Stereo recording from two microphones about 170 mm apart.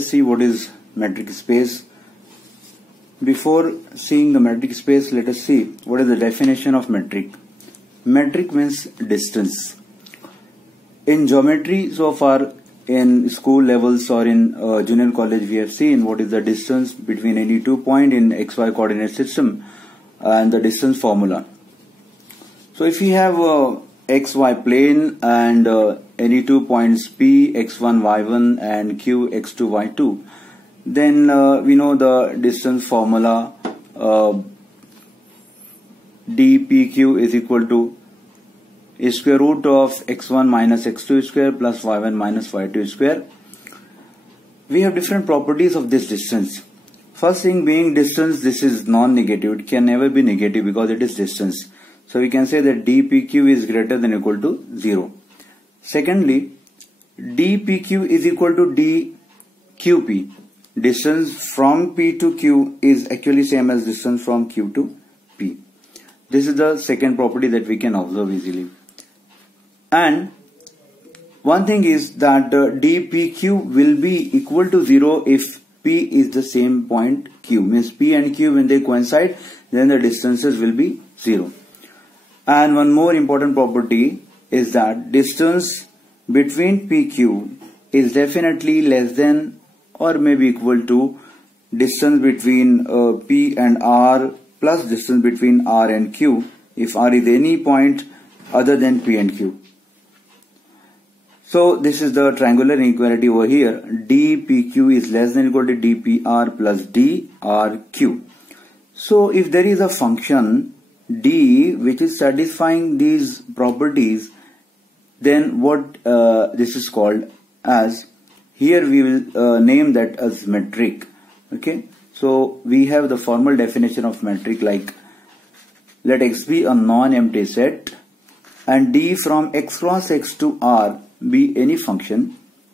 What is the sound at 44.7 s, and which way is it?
Speech, 10° left (ahead or behind).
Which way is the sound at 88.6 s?
5° left (ahead or behind).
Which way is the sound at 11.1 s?
15° left (ahead or behind).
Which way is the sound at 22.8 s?
20° left (ahead or behind).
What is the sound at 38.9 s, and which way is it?
Speech, 5° left (ahead or behind).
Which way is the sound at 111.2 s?
15° left (ahead or behind).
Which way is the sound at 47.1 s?
15° left (ahead or behind).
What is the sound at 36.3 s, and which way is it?
Speech, 10° left (ahead or behind).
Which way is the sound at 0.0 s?
10° left (ahead or behind).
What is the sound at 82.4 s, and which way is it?
A man's voice, 15° left (ahead or behind).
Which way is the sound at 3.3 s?
15° left (ahead or behind).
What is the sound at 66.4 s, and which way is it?
A man's voice, 5° left (ahead or behind).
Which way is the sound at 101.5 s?
15° left (ahead or behind).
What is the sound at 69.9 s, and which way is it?
Speech, 5° left (ahead or behind).